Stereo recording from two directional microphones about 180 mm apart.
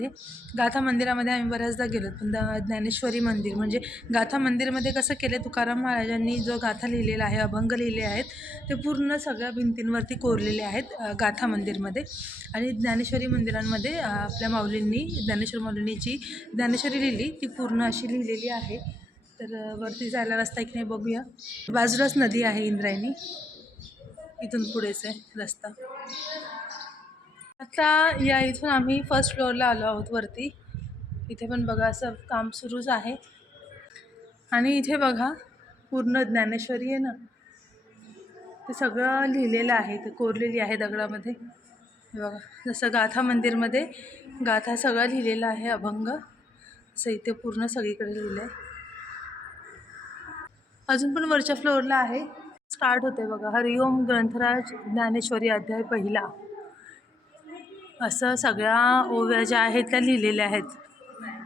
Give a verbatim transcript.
गाथा मंदिरामध्ये आम्ही बऱ्याचदा गेलो, पण ज्ञानेश्वरी मंदिर म्हणजे गाथा मंदिरमध्ये कसं केलं, तुकाराम महाराजांनी जो गाथा लिहिलेला आहे, अभंग लिहिले आहेत ते पूर्ण सगळ्या भिंतींवरती कोरलेले आहेत गाथा मंदिरमध्ये. आणि ज्ञानेश्वरी मंदिरांमध्ये आपल्या माऊलींनी ज्ञानेश्वर माऊलींची ज्ञानेश्वरी लिहिली ती पूर्ण अशी लिहिलेली आहे. तर वरती जायला रस्ता की नाही बघूया. बाजूलाच नदी आहे इंद्रायणी, इथून पुढेच आहे रस्ता. आता या इथून आम्ही फर्स्ट फ्लोअरला आलो आहोत वरती. इथे पण बघा असं काम सुरूच आहे. आणि इथे बघा पूर्ण ज्ञानेश्वरी आहे ना, ते सगळं लिहिलेलं आहे, ते कोरलेली आहे दगडामध्ये. बघा जसं गाथा मंदिरमध्ये गाथा सगळं लिहिलेलं आहे अभंग, असं इथे पूर्ण सगळीकडे लिहिलं आहे. अजून पण वरच्या फ्लोअरला आहे. स्टार्ट होते बघा, हरिओम ग्रंथराज ज्ञानेश्वरी अध्याय पहिला, असं सगळ्या ओव्या ज्या आहेत त्या लिहिलेल्या आहेत.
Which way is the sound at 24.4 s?
5° left (ahead or behind).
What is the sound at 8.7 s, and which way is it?
A man's voice, 15° right (ahead or behind).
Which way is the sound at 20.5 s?
10° right (ahead or behind).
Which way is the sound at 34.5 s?
5° right (ahead or behind).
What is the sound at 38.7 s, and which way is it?
A woman's voice, 15° right (ahead or behind).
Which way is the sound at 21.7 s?
15° right (ahead or behind).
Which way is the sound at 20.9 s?
5° left (ahead or behind).